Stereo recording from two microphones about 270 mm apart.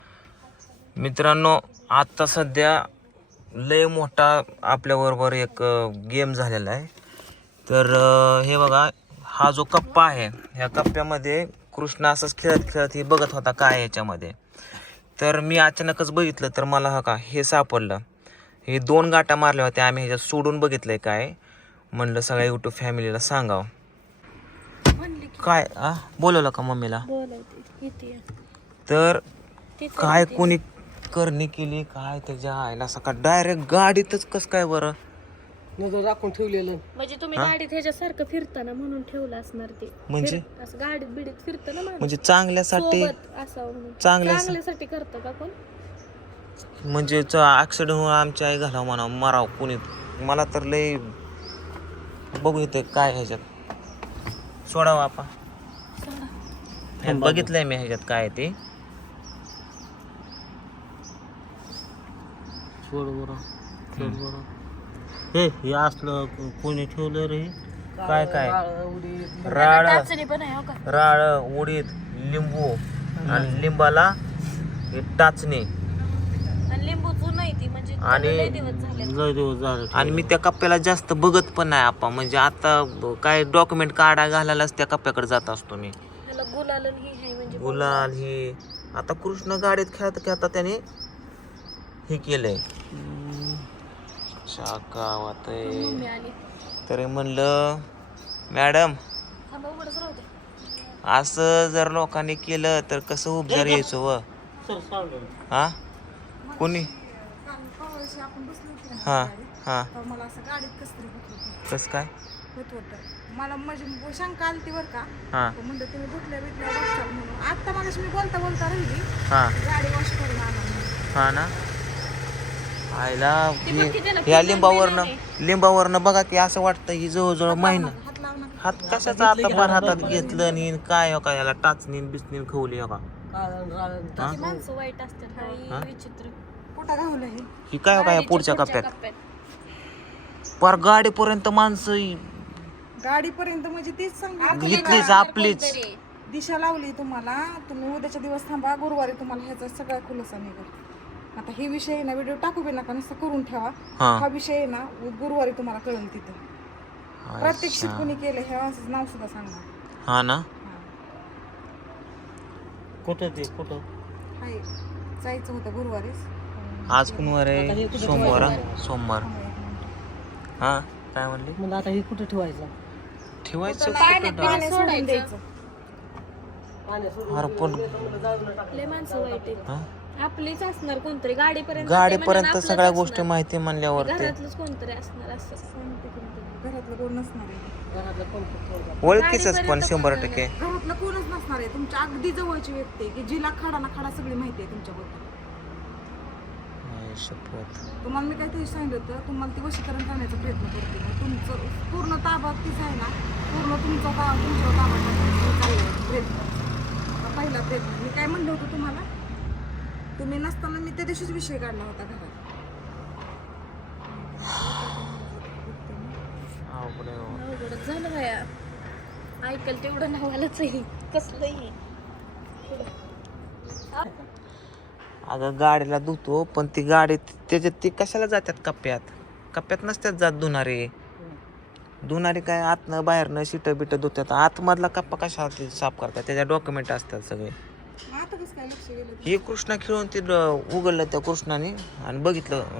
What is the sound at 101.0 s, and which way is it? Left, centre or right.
Speech, centre.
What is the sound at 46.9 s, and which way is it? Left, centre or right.
Speech, centre.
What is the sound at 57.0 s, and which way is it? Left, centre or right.
Speech, centre.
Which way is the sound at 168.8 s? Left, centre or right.
Centre.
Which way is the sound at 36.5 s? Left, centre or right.
Right.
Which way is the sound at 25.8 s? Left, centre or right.
Centre.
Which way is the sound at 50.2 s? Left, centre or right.
Centre.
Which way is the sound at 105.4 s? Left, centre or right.
Centre.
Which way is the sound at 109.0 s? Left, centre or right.
Centre.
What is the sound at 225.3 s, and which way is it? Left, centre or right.
Speech, centre.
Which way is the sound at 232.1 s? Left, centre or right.
Centre.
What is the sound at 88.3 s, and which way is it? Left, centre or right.
Speech, centre.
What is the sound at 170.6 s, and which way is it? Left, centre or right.
Speech, centre.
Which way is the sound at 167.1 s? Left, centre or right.
Right.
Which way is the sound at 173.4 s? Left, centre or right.
Centre.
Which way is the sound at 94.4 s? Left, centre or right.
Centre.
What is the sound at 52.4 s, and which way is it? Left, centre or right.
Speech, right.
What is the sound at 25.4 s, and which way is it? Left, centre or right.
Speech, centre.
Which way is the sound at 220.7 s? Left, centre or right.
Right.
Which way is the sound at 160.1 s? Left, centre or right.
Centre.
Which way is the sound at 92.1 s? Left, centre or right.
Centre.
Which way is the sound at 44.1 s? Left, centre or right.
Right.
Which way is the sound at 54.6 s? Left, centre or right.
Centre.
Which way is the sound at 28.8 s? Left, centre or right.
Centre.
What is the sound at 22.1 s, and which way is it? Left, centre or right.
Speech, centre.